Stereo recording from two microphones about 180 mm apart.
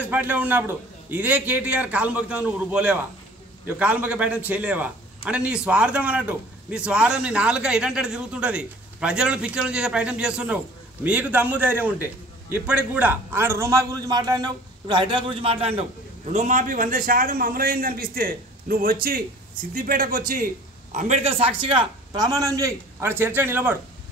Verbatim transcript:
పార్టీలో ఉన్నప్పుడు ఇదే కేటీఆర్ కాలు మొక్కుతావు, నువ్వు పోలేవా? నువ్వు కాలు మొక్క బయట చేయలేవా? అంటే నీ స్వార్థం అన్నట్టు, నీ స్వార్థం, నీ నాలుక ఎడంటే తిరుగుతుంటుంది. ప్రజలను పిచ్చలను చేసే ప్రయత్నం చేస్తున్నావు. మీకు దమ్ము ధైర్యం ఉంటే ఇప్పటికి కూడా ఆ రుణమాఫీ గురించి మాట్లాడినావు, ఇప్పుడు హైడ్రా గురించి మాట్లాడినావు. రుణమాఫీ వంద శాతం అమలైంది అనిపిస్తే నువ్వు వచ్చి సిద్దిపేటకు వచ్చి అంబేద్కర్ సాక్షిగా ప్రమాణం చేయి, అక్కడ చర్చ నిలబడు.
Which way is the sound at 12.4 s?
10° right (ahead or behind).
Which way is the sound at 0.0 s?
10° right (ahead or behind).